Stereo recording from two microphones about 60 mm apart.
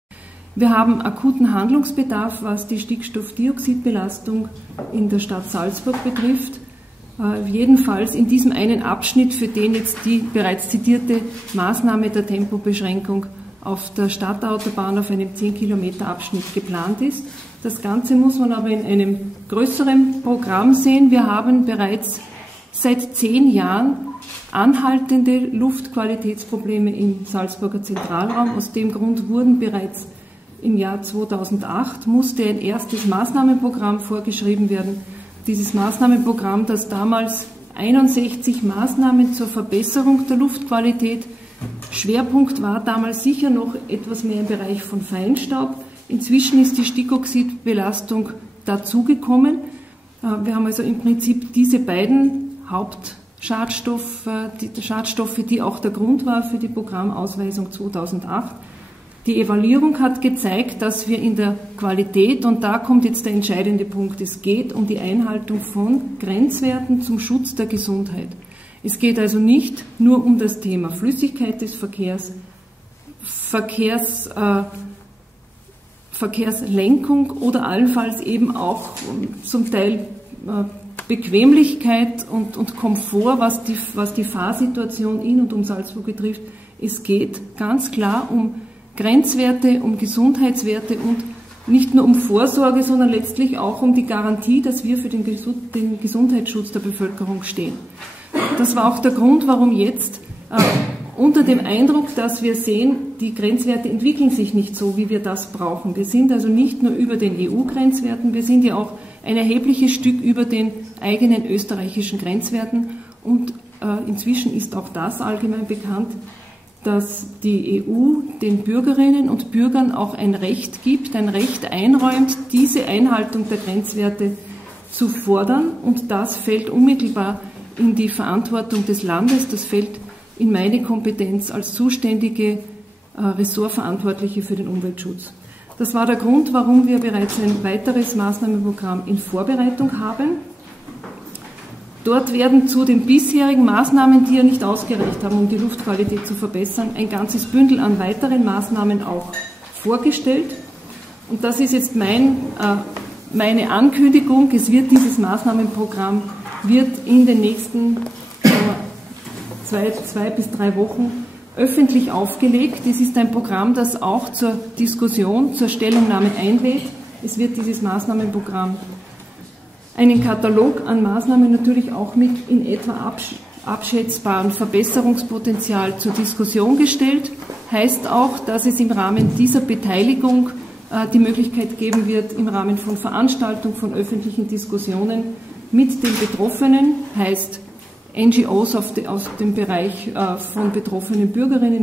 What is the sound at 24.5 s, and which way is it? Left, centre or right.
Speech, right.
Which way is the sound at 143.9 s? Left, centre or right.
Centre.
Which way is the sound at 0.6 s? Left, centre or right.
Right.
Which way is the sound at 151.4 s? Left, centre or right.
Right.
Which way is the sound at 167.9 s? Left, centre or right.
Right.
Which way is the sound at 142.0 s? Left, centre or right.
Right.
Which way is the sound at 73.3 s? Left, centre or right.
Right.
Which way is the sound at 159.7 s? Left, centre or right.
Right.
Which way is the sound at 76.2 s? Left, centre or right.
Right.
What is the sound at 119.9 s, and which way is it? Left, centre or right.
A woman's voice, right.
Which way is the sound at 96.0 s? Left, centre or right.
Right.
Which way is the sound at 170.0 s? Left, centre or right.
Right.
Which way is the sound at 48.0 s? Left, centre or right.
Right.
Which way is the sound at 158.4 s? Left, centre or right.
Right.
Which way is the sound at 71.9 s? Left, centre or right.
Right.